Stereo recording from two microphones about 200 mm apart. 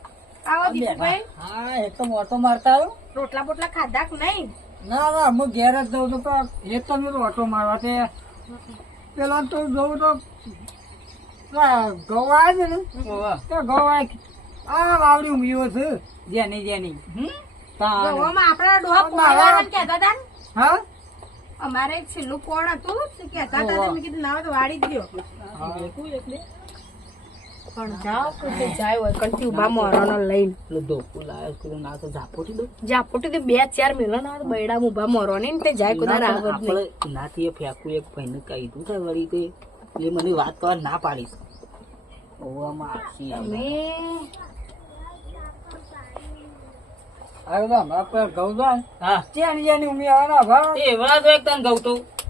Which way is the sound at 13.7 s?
15° right (ahead or behind).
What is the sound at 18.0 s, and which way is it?
Speech, 15° left (ahead or behind).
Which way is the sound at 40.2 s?
25° right (ahead or behind).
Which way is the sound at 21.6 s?
10° left (ahead or behind).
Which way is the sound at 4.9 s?
20° right (ahead or behind).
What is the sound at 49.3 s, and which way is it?
Speech, 15° right (ahead or behind).